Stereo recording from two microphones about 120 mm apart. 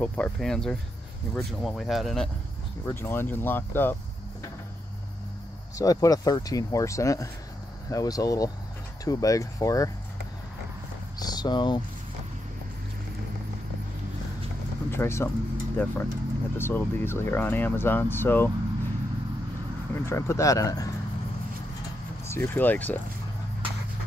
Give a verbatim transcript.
Copart Panzer, the original one we had in it, the original engine locked up. So I put a thirteen horse in it. That was a little too big for her. So I'm gonna try something different. I got this little diesel here on Amazon, so we're gonna try and put that in it. See if she likes it.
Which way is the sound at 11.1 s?
35° left (ahead or behind).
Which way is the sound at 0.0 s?
10° left (ahead or behind).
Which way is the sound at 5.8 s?
30° left (ahead or behind).